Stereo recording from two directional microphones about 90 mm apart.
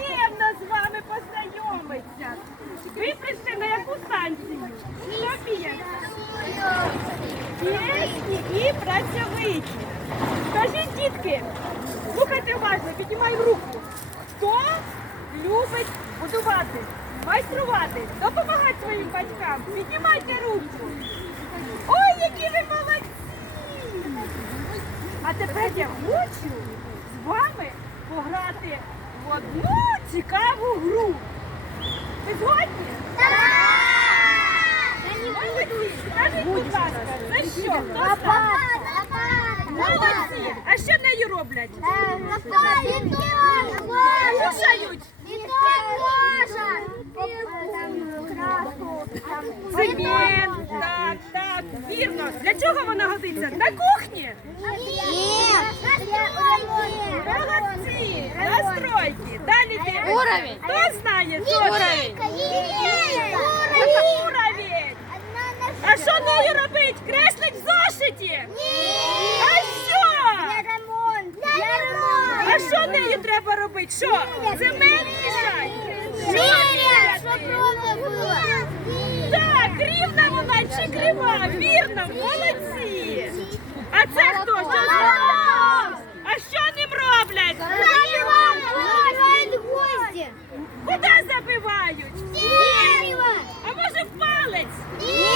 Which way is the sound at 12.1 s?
30° right (ahead or behind).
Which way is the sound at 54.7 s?
45° right (ahead or behind).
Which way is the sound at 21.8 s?
40° right (ahead or behind).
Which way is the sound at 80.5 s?
50° right (ahead or behind).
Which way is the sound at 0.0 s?
35° right (ahead or behind).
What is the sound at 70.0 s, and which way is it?
Music, 20° right (ahead or behind).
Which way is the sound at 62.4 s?
15° right (ahead or behind).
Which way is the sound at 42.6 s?
35° right (ahead or behind).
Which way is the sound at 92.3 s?
40° right (ahead or behind).